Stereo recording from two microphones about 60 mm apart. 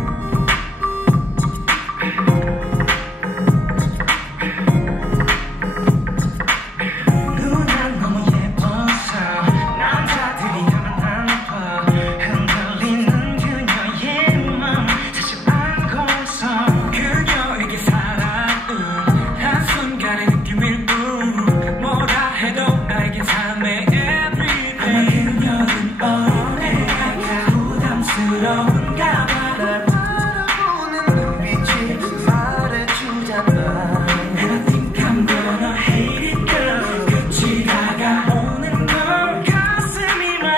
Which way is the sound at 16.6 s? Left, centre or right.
Right.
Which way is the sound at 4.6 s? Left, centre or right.
Right.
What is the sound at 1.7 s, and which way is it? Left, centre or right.
Music, right.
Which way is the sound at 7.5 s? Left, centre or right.
Right.